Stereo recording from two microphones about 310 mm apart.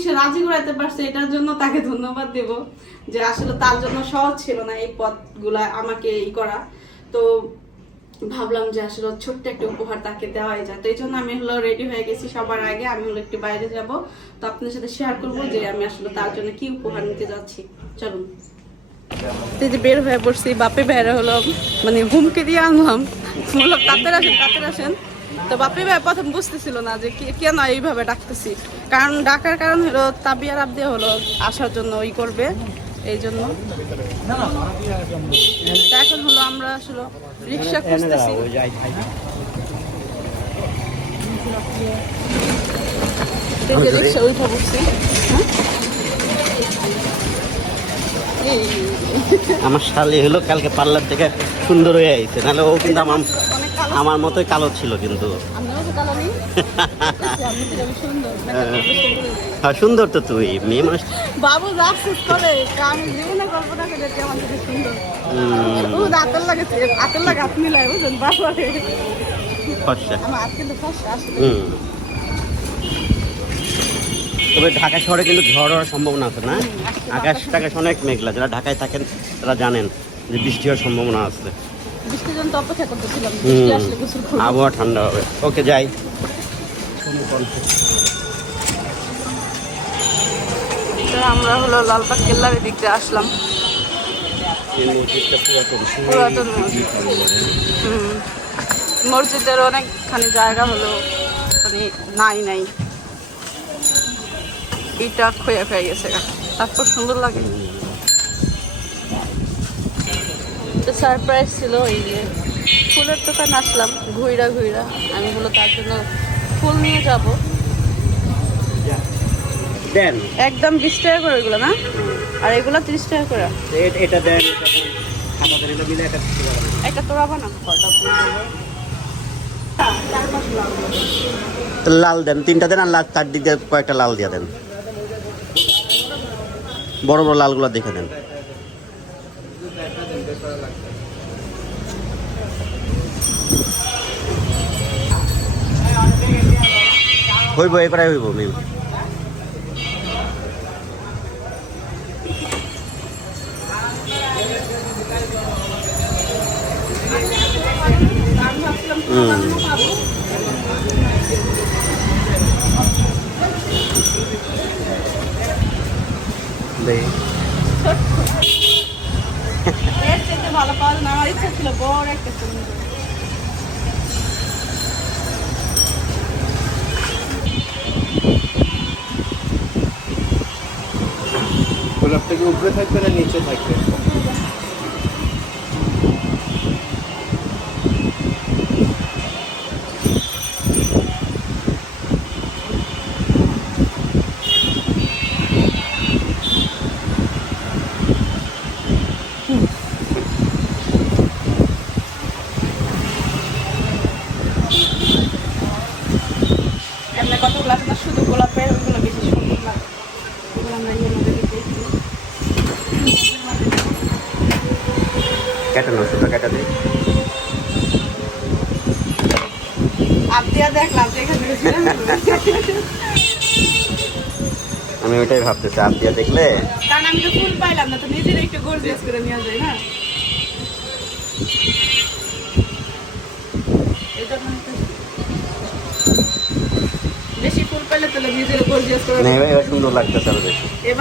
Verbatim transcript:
সে রাজি করাইতে পারছে, এটার জন্য তাকে ধন্যবাদ দেব, যে আসলে তার জন্য সহজ ছিল না এই পথগুলা আমাকে ই করা। তো ভাবলাম যে আসলে ছোট্ট একটা উপহার তাকে দেওয়াই যায়। তো এই জন্য আমি হলো রেডি হয়ে গেছি। সবার আগে আমি হলো একটু বাইরে যাব, তো আপনাদের সাথে শেয়ার করবো যে আমি আসলে তার জন্য কি উপহার নিতে যাচ্ছি। চলুন, যে বের হয়ে পড়ছি, বাপে বাইরে হলো মানে হুমকে দিয়ে আনলাম, বললাম তাড়াতাড়ি আসেন তাড়াতাড়ি আসেন। তো বাপি ভাই প্রথম বুঝতেছিল না যে কেন এইভাবে ডাকতেছি, কারণ ডাকার কারণ হলো তাবিয়ার আবদি হলো আসার জন্য ওই করবে, এই জন্য। এখন হলো আমরা আসলে রিক্সা খুঁজতেছি। রিক্সা উঠে পড়ছি, আমার শালি হলো কালকে পার্লার থেকে সুন্দর হয়ে আইছে, নাহলে ও কিন্তু আমার আমার মতোই কালো ছিল, কিন্তু হ্যাঁ সুন্দর তো তুই মেয়ে মানুষ। বাবু রাখছিস করে আমি জীবনে গল্পটা করে কেমন সুন্দর, ও রাতের লাগে রাতের লাগে হাত মিলাই বুঝলেন বাবা, ফর্সা আমার হাত কিন্তু ফর্সা আসলে। তবে ঢাকা শহরে কিন্তু ঝড় হওয়ার সম্ভাবনা আছে না, আকাশ টাকাশ অনেক মেঘলা, যারা ঢাকায় থাকেন তারা জানেন যে বৃষ্টি হওয়ার সম্ভাবনা আছে। বৃষ্টির জন্য অপেক্ষা করতেছিলাম, বৃষ্টি আসলে গোসল করব, আবহাওয়া ঠান্ডা হবে। ওকে যাই। আমরা হলো লালবাগ কেল্লার দিক দিয়ে আসলাম। পুরাতন মসজিদের অনেকখানি জায়গা হলো মানে নাই নাই, এটা ক্ষয়ে ক্ষয়ে গেছে, তারপর সুন্দর লাগে। তো সারপ্রাইজ ছিল এই যে ফুলের দোকান আসলাম ঘুইরা ঘুইরা, আমি বলো তার জন্য ফুল নিয়ে যাব। দেন একদম বিশ টাকা করে এগুলো না, আর এগুলো ত্রিশ টাকা করে। এটা দেন, একটা তোরা বানা লাল দেন, তিনটা দেন, আর লাল চার দিক দিয়ে কয়েকটা লাল দিয়ে দেন, বড় বড় লালগুলো দেখে দেন। হইব এ করাই হইব মিম। ভালো পাওয়া না, আমার ইচ্ছা ছিল বড় একটা সুন্দর। গোলাপটা কি উপরে থাকবে না নিচে থাকবে? শুধু গোলাপের ওগুলো বেশি সুন্দর লাগে, ওগুলো আমরা ইয়ে মধ্যে দেখেছি। কেটে নাও, সুতা কেটে দিই। আপনিয়া দেখলাম আমি ওইটাই ভাবতেছি, আপনিয়া দেখলে কারণ আমি তো ফুল পাইলাম না, তো নিজের একটু গর্জিয়াস করে নিয়ে যাই না, এটা বেশি ফুল পাইলে তাহলে নিজের গর্জিয়াস করে সুন্দর লাগতেছে।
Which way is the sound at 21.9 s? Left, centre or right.
Centre.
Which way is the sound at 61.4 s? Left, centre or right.
Centre.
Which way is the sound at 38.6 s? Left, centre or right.
Left.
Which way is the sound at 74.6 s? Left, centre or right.
Centre.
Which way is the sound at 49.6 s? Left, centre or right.
Centre.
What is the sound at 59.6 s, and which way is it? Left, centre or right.
Speech, centre.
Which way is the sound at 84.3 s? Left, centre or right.
Centre.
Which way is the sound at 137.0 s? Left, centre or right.
Centre.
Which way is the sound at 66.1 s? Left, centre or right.
Centre.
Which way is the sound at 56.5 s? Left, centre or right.
Centre.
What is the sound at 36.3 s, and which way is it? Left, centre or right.
A woman's voice, centre.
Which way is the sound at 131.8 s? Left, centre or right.
Centre.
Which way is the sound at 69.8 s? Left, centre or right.
Centre.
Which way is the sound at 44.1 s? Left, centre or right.
Centre.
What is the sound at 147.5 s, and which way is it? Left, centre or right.
A man's voice, centre.